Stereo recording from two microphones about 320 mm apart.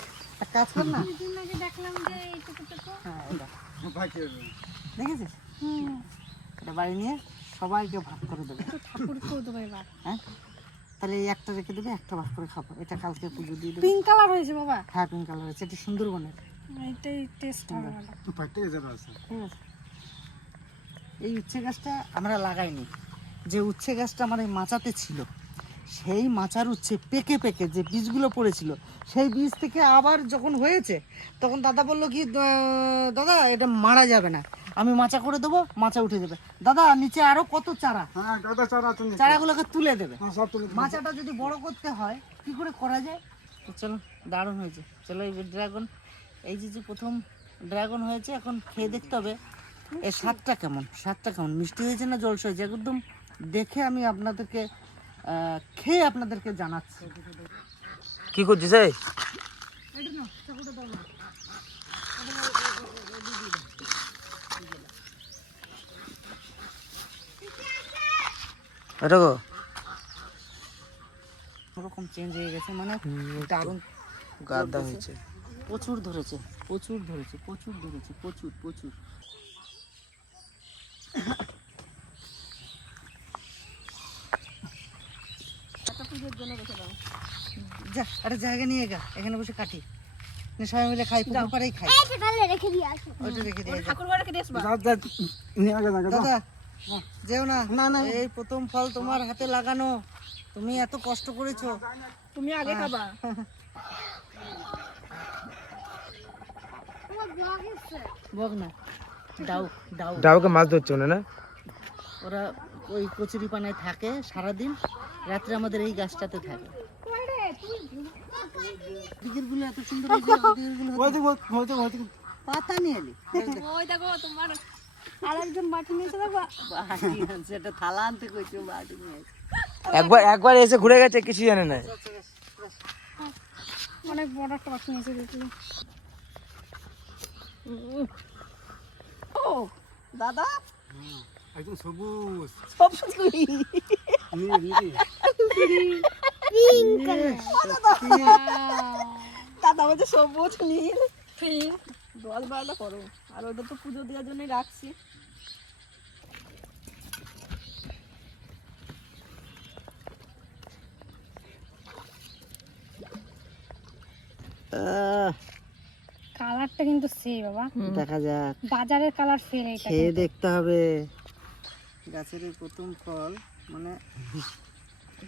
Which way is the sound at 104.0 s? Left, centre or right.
Centre.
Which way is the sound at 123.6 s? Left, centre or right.
Right.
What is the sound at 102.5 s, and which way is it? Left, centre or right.
Speech, centre.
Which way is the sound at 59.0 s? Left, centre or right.
Centre.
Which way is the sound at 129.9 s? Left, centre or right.
Centre.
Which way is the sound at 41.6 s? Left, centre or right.
Centre.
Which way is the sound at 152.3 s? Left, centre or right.
Centre.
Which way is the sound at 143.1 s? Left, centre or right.
Centre.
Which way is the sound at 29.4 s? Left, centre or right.
Right.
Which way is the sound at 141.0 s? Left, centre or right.
Right.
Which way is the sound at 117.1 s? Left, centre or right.
Right.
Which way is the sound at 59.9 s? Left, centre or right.
Right.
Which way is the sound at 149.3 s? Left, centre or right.
Centre.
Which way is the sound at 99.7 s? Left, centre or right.
Right.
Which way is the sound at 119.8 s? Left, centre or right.
Centre.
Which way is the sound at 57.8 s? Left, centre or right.
Right.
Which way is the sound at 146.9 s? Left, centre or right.
Centre.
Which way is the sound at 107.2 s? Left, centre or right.
Centre.